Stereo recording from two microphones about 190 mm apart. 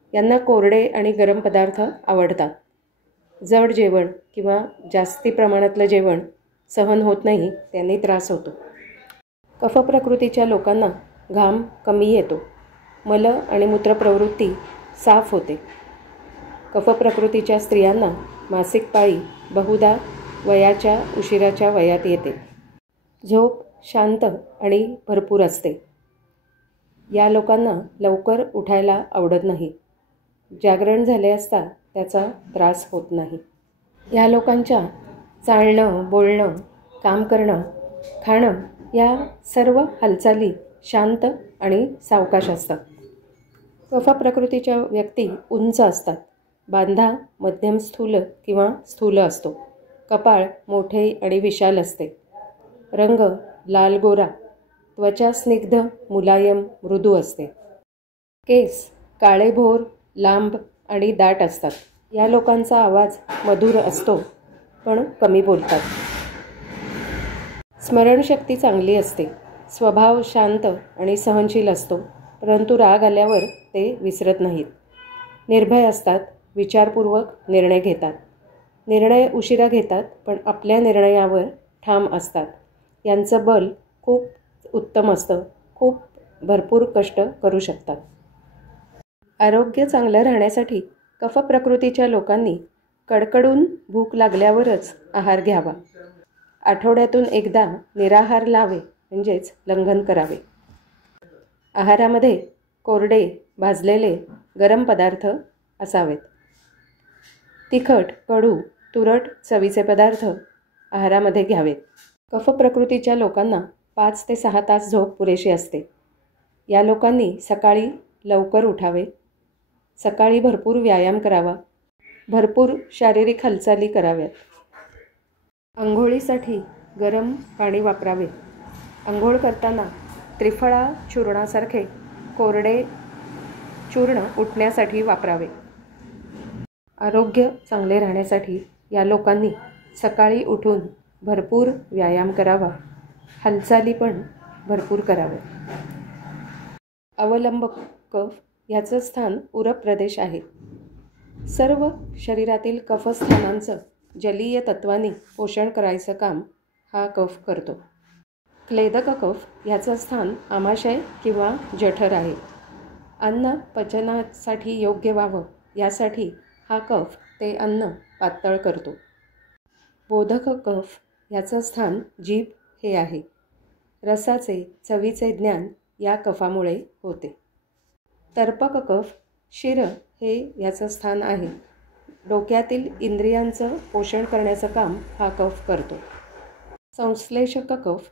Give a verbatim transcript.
यांना कोरडे आणि गरम पदार्थ आवडतात. जड जेवण किंवा जास्ती प्रमाणातलं जेवण सहन होत नाही, त्यांनी त्रास होतो. कफ प्रकृतीच्या लोकांना घाम कमी येतो. मल आणि मूत्रप्रवृत्ती साफ होते. कफ प्रकृतीच्या स्त्रियांना मासिक पाळी बहुधा वयाच्या उशिराच्या वयात येते. झोप शांत आणि भरपूर असते. या लोकांना लवकर उठायला आवडत नाही. जागरण झाले असता त्याचा त्रास होत नाही. या लोकांच्या चालणं, बोलणं, काम करणं, खाणं या सर्व हालचाली शांत आणि सावकाश असतात. कफ प्रकृतीच्या व्यक्ती उंच असतात. बांधा मध्यम स्थूल किंवा स्थूल असतो. कपाळ मोठे आणि विशाल असते. रंग लाल गोरा. त्वचा स्निग्ध, मुलायम, मृदू असते. केस काळेभोर, लांब आणि दाट असतात. या लोकांचा आवाज मधुर असतो पण कमी बोलतात. स्मरणशक्ती चांगली असते. स्वभाव शांत आणि सहनशील असतो, परंतु राग आल्यावर ते विसरत नाहीत. निर्भय असतात. विचारपूर्वक निर्णय घेतात. निर्णय उशिरा घेतात पण आपल्या निर्णयावर ठाम असतात. यांचं बल खूप उत्तम असतं. खूप भरपूर कष्ट करू शकतात. आरोग्य चांगलं राहण्यासाठी कफ प्रकृतीच्या लोकांनी कडकडून भूक लागल्यावरच आहार घ्यावा. आठवड्यातून एकदा निराहार लावे म्हणजेच लंघन करावे. आहारामध्ये कोरडे, भाजलेले, गरम पदार्थ असावेत. तिखट, कडू, तुरट चवीचे पदार्थ आहारामध्ये घ्यावेत. कफ प्रकृतीच्या लोकांना पाच ते सहा तास झोप पुरेशी असते. या लोकांनी सकाळी लवकर उठावे. सकाळी भरपूर व्यायाम करावा. भरपूर शारीरिक हालचाली कराव्यात. आंघोळीसाठी गरम पाणी वापरावे. आंघोळ करताना त्रिफळा चूर्णासारखे कोरडे चूर्ण उठण्यासाठी वापरावे. आरोग्य चांगले राहण्यासाठी या लोकांनी सकाळी उठून भरपूर व्यायाम करावा. हालचाली पण भरपूर कराव्या. अवलंबक कफ याचं स्थान उरप प्रदेश आहे. सर्व शरीरातील कफस्थानांचं जलीय तत्वांनी पोषण करायचं काम हा कफ करतो. क्लेदक कफ याचं स्थान आमाशय किंवा जठर आहे. अन्न पचनासाठी योग्य व्हावं यासाठी हा कफ ते अन्न पातळ करतो. बोधक कफ याचं स्थान जीभ हे आहे. रसाचे, चवीचे ज्ञान या कफामुळे होते. तर्पक कफ शिर हे याचं स्थान आहे. डोक्यातील इंद्रियांचं पोषण करण्याचं काम हा कफ करतो. संश्लेषक कफ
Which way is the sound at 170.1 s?
40° right (ahead or behind).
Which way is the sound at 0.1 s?
40° right (ahead or behind).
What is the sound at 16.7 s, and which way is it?
A woman's voice, 35° right (ahead or behind).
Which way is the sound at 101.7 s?
40° right (ahead or behind).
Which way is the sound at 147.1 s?
45° right (ahead or behind).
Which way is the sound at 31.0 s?
35° right (ahead or behind).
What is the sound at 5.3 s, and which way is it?
A woman's voice, 50° right (ahead or behind).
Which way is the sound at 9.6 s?
40° right (ahead or behind).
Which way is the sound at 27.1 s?
40° right (ahead or behind).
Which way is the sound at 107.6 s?
40° right (ahead or behind).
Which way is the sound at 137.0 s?
45° right (ahead or behind).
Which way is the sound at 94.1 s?
40° right (ahead or behind).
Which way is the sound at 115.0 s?
50° right (ahead or behind).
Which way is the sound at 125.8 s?
40° right (ahead or behind).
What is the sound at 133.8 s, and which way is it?
A woman's voice, 50° right (ahead or behind).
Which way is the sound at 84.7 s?
35° right (ahead or behind).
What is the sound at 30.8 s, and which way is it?
A woman's voice, 50° right (ahead or behind).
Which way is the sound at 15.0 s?
40° right (ahead or behind).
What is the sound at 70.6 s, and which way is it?
Speech, 40° right (ahead or behind).